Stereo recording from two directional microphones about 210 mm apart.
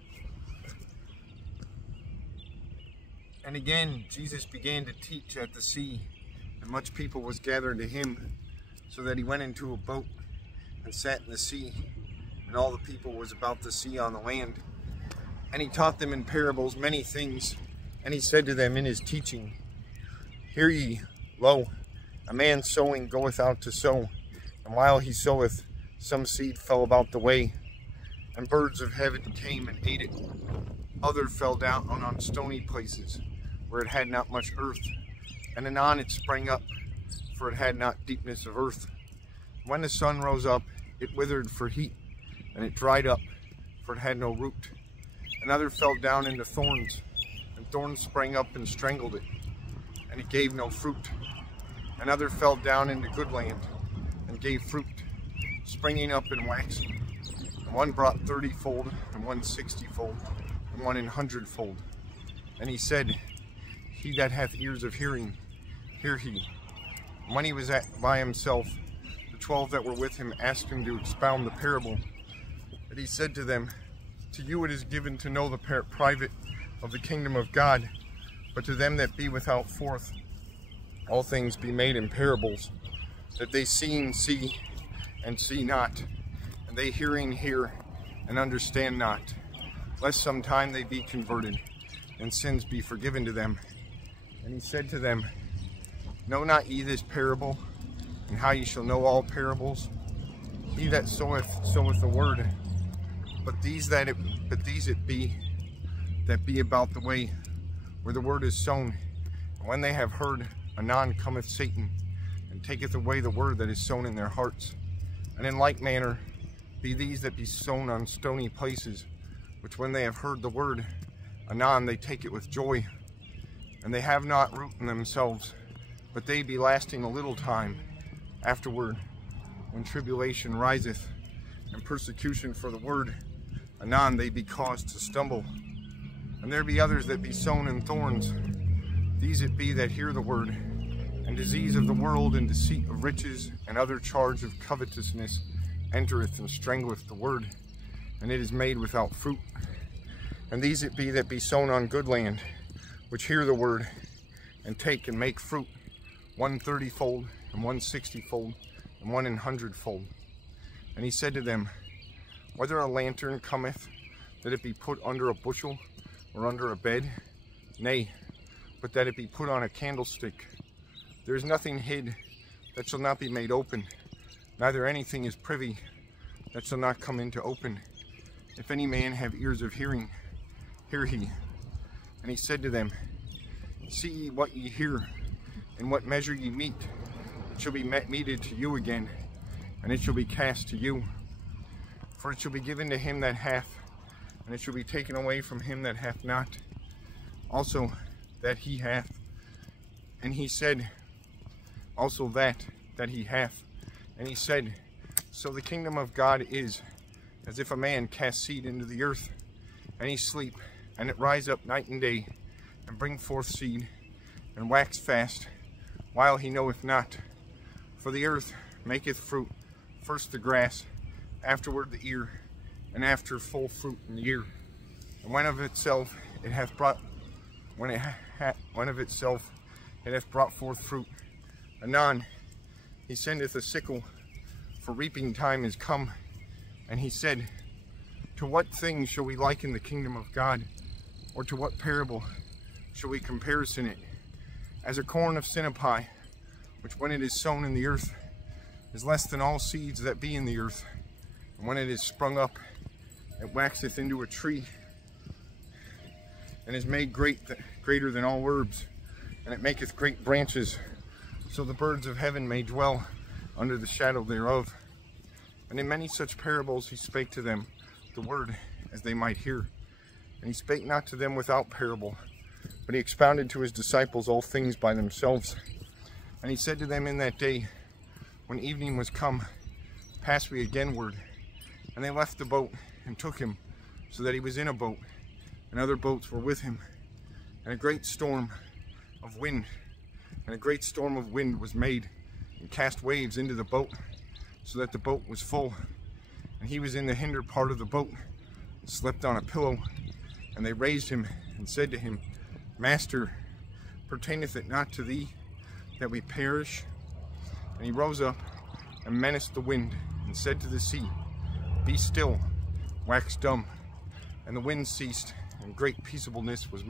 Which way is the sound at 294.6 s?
5° left (ahead or behind).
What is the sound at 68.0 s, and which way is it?
Speech, 5° left (ahead or behind).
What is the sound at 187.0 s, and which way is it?
Vehicle, 5° right (ahead or behind).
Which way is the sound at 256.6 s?
5° left (ahead or behind).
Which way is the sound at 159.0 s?
5° left (ahead or behind).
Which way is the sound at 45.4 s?
5° left (ahead or behind).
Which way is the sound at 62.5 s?
Centre (ahead or behind).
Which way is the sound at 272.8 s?
5° left (ahead or behind).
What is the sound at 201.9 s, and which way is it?
Speech, 5° left (ahead or behind).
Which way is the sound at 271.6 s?
5° left (ahead or behind).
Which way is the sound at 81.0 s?
5° left (ahead or behind).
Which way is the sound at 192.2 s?
5° left (ahead or behind).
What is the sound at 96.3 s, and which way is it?
Speech, centre (ahead or behind).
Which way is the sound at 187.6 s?
5° left (ahead or behind).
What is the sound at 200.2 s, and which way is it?
Speech, 5° left (ahead or behind).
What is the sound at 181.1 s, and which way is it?
Speech, centre (ahead or behind).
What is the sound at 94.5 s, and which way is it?
Speech, 10° left (ahead or behind).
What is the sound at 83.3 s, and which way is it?
Speech, centre (ahead or behind).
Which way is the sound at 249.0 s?
Centre (ahead or behind).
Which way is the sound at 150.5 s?
5° left (ahead or behind).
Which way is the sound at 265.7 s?
5° left (ahead or behind).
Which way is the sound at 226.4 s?
5° left (ahead or behind).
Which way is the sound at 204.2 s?
5° left (ahead or behind).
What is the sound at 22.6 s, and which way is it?
Speech, centre (ahead or behind).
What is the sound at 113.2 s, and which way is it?
Speech, 5° left (ahead or behind).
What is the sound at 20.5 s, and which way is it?
Speech, centre (ahead or behind).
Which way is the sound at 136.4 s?
5° left (ahead or behind).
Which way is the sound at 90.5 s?
5° left (ahead or behind).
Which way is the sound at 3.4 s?
10° left (ahead or behind).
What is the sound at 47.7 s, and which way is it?
Speech, 5° left (ahead or behind).